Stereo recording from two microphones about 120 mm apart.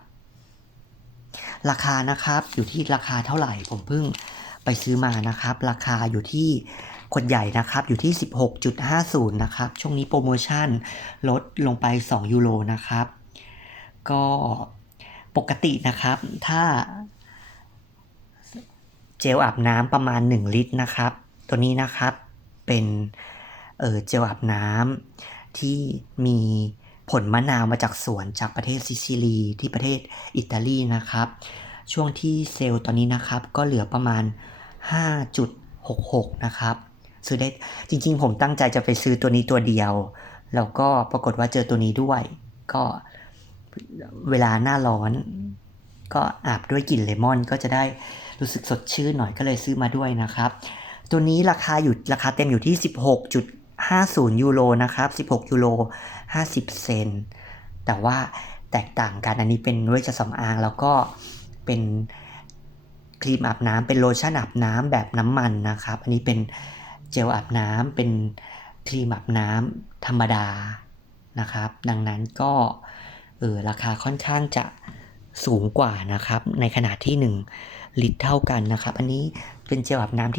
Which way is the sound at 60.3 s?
30° left (ahead or behind).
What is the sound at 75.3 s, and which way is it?
Speech, 60° left (ahead or behind).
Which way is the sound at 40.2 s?
25° left (ahead or behind).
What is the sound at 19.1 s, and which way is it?
Speech, 20° left (ahead or behind).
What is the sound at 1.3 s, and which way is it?
Speech, 25° left (ahead or behind).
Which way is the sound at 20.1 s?
20° left (ahead or behind).